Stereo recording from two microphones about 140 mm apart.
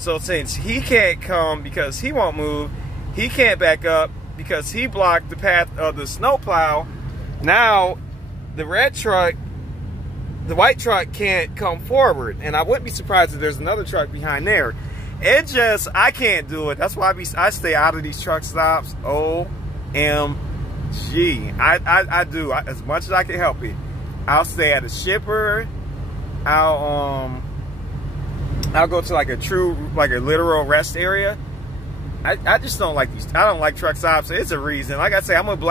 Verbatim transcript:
So since he can't come because he won't move, he can't back up because he blocked the path of the snowplow. Now the red truck, the white truck can't come forward. And I wouldn't be surprised if there's another truck behind there. It just, I can't do it. That's why I, be, I stay out of these truck stops. O M G. I, I, I do. I, as much as I can help it. I'll stay at a shipper. I'll, um, I'll go to like a true, like a literal rest area. I, I just don't like these. I don't like truck stops. It's a reason. Like I say, I'm a black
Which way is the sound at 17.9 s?
15° left (ahead or behind).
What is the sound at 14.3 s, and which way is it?
Speech, 20° left (ahead or behind).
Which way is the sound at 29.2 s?
15° left (ahead or behind).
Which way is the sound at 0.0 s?
10° left (ahead or behind).